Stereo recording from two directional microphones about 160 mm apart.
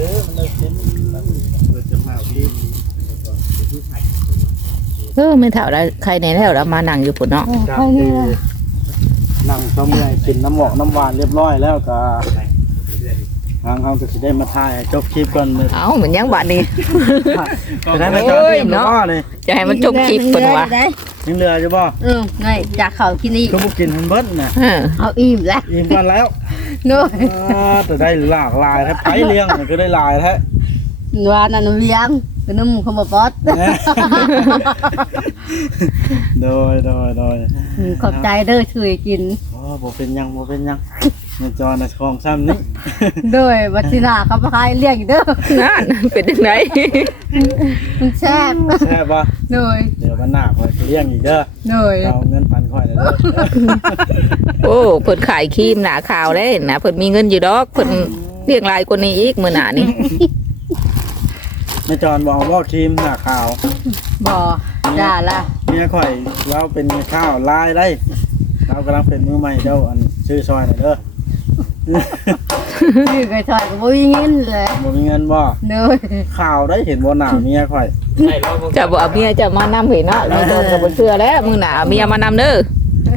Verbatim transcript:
เออมันเป็นเกิดจะมาปีเออไม่เท่าไรใครในแล้วเรามานั่งอยู่ปุ่นเนาะนั่งเสมอกินน้ำหมอกน้ำหวานเรียบร้อยแล้วก็ทางเขาก็จะได้มาถ่ายจบคลิปก่อนเอ้าเหมือนยังบาดนี้จะได้ไม่จบคลิปเนาะเลยจะให้มันจบคลิปเป็นวะยังเหลือจะบ่เออไงจากเขากินอีกก็บุกินมันเบิ้ลน่ะเอาอิ่มแล้วอิ่มกันแล้วนู้แต่ได้หลากหลายแท้ไปเลี้ยงก็ได้หลายแท้ว่านั่นเลี้ยงก็นุ่มขมบป๊อดโดยโดยโดยขอบใจเด้อช่วยกินอ๋อบ่เป็นยังบ่เป็นยังในจอในคลองซ้ำนี้โดยวัชินาเขาพายเลี้ยงเด้องานเป็นยังไงมันแซ่บแซ่บป่ะโดยเดี๋ยววันหน้าคอยเลี้ยงอีกเด้อโดยเอาเงินพันคอยเลยเด้อโอ้เพิ่นขายครีมหนาขาวได้นะเพิ่นมีเงินอยู่ดอกเพิ่นเลี้ยงลายกว่านี้อีกมื้อหน้านี่ในจอนบอกว่าครีมหนาขาวบ่จ้าละเมียข่อยเราเป็นข้าวลายได้เรากำลังเป็นมือใหม่เจ้าอันซื้อซอยหน่อยเด้อซื้อไก่ซอยก็บ่มีเงินเลยบ่มีเงินบ่เด้อข่าวได้เห็นบ่หน้าเมียข่อยจะบ่เอาเมียจะมานำเห็นเนาะเราก็บ่เชื่อแล้วมื้อหน้าเมียมานำเด้อ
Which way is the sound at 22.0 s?
Centre (ahead or behind).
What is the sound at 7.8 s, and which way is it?
A woman's voice, 25° right (ahead or behind).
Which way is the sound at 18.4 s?
20° left (ahead or behind).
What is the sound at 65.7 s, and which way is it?
Speech, 50° left (ahead or behind).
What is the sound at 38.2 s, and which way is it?
Speech, 10° right (ahead or behind).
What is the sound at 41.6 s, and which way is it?
Speech, 45° left (ahead or behind).